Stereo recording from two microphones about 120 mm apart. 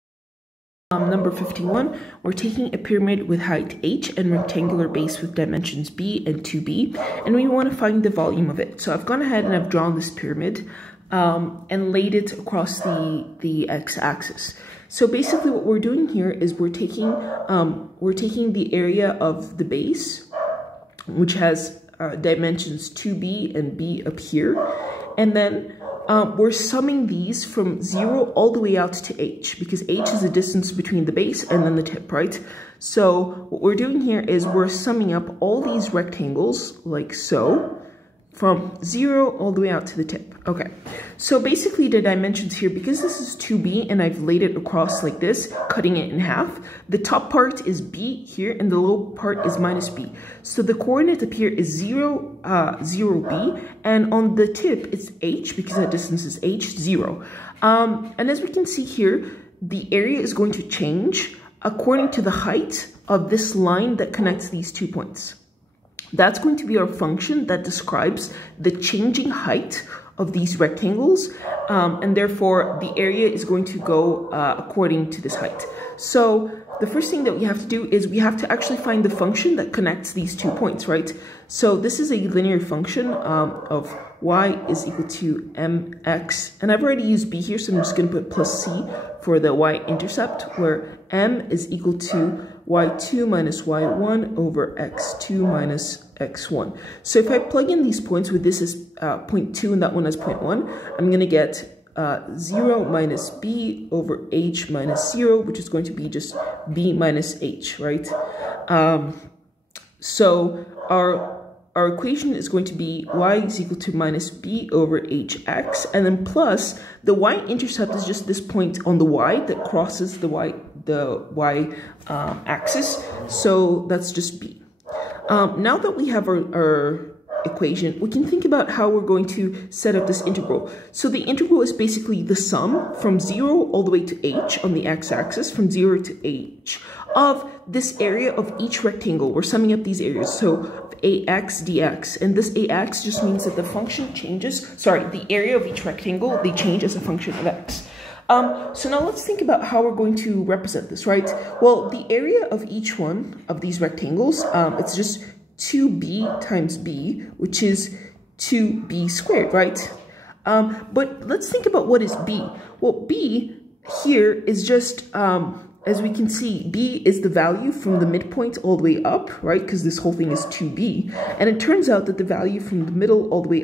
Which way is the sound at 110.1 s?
30° left (ahead or behind).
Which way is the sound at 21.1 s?
30° left (ahead or behind).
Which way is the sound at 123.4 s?
30° left (ahead or behind).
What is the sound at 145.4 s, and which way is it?
Speech, centre (ahead or behind).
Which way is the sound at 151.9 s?
25° left (ahead or behind).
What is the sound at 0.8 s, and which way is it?
A woman's voice, 10° left (ahead or behind).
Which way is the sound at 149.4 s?
15° left (ahead or behind).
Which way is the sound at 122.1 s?
10° left (ahead or behind).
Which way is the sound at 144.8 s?
10° left (ahead or behind).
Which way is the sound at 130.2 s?
25° left (ahead or behind).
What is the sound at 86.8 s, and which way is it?
Speech, 25° left (ahead or behind).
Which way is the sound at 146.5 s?
15° left (ahead or behind).